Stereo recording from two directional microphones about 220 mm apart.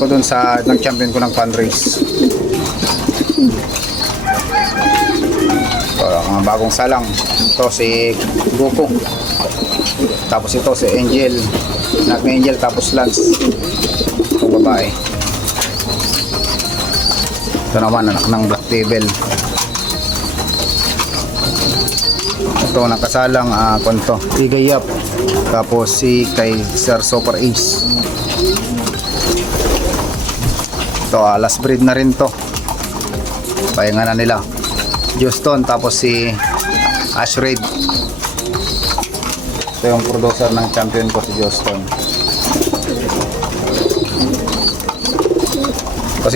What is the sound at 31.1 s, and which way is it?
Speech, centre (ahead or behind).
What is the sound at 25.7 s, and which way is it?
Speech, 5° right (ahead or behind).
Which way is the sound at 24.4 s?
25° right (ahead or behind).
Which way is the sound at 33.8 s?
5° left (ahead or behind).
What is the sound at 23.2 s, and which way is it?
Speech, 5° right (ahead or behind).